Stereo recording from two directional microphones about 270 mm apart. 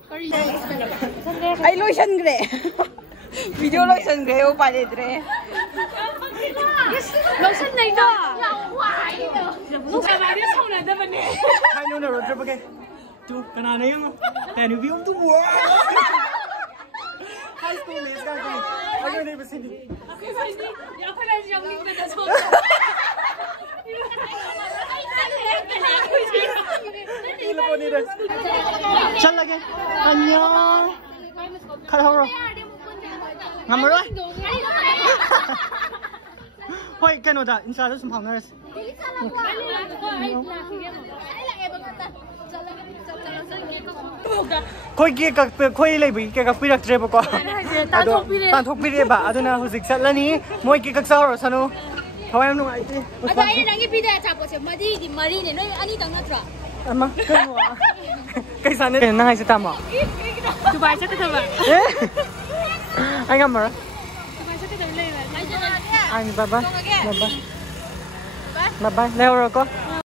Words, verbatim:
Ay, loisꯟꯈ꯭ꯔꯦ. Video loisꯟꯈ꯭ꯔꯦ. 우पाय लेद्रे. lotion 내가. 누가 말이 성나다버네. 하이노나 로드버게. 또 그나네요. 대뉴비 엄청 와. High school is going to be. I'm going to be sitting. Jag kan inte jag inte det så. चल लगे अन्य खड़ा हो ngắm rồi thôi cái nó đã insta rất sung phong nữa khôi kia các khôi lấy bị cái các pi đặc trề bọc tan thốc pi tan thốc pi đấy bà à thôi nào dịch sạch là ní mỗi cái các sao rồi sao nó thôi em luôn ai chứ à đây là cái pi đấy chả có chuyện mà đi thì mà đi này nó anh đi tặng nó rồi mà cái gì cái sao này nó hay sẽ tạm à Dubai chắc cái thôi mà anh ngắm rồi Dubai chắc cái thôi lên rồi anh bye bye bye bye bye bye leo rồi con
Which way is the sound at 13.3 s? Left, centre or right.
Right.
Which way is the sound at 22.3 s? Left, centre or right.
Centre.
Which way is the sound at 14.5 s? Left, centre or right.
Right.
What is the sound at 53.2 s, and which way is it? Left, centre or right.
A woman's voice, left.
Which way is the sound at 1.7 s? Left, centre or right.
Left.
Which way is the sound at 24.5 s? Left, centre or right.
Centre.